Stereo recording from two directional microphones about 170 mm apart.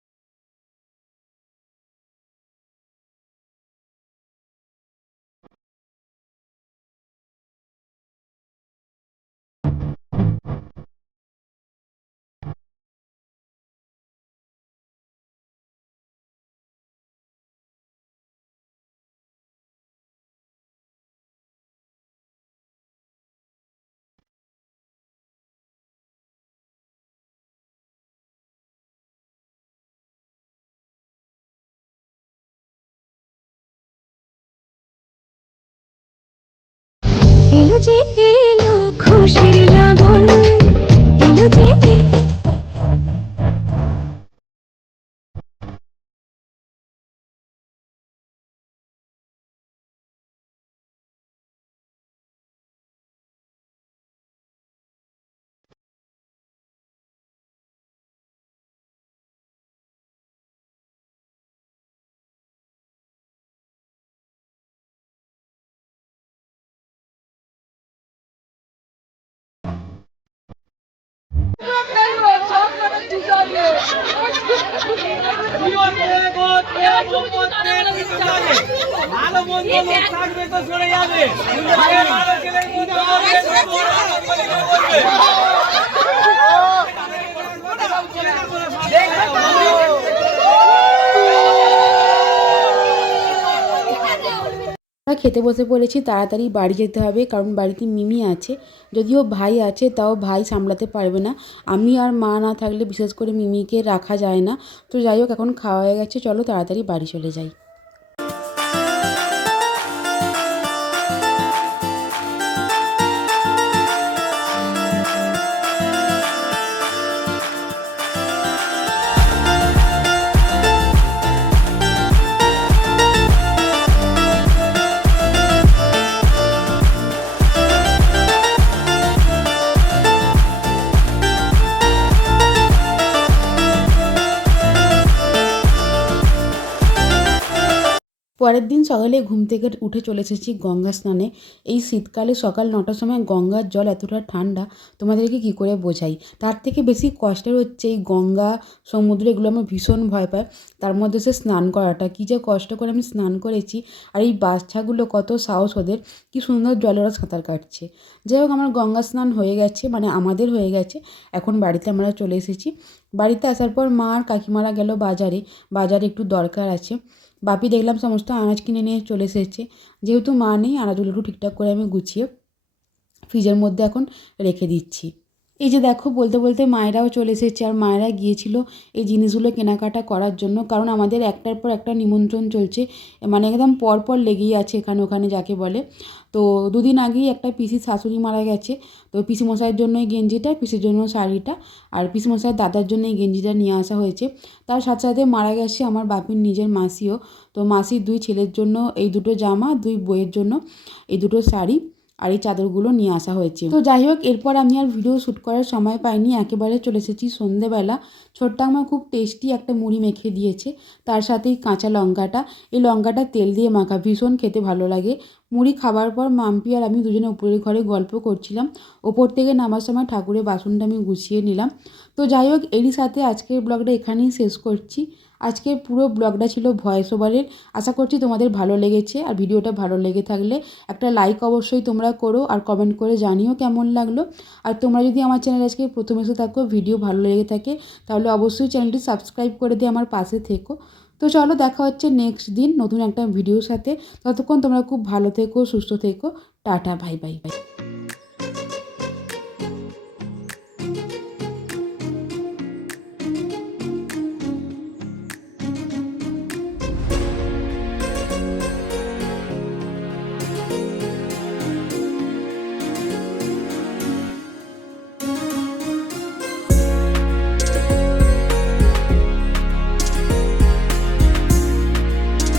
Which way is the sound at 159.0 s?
30° left (ahead or behind).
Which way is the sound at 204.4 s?
35° left (ahead or behind).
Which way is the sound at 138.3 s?
35° left (ahead or behind).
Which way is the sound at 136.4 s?
Centre (ahead or behind).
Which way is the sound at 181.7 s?
40° left (ahead or behind).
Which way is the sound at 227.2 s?
35° left (ahead or behind).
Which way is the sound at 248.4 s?
Centre (ahead or behind).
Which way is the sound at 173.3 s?
35° left (ahead or behind).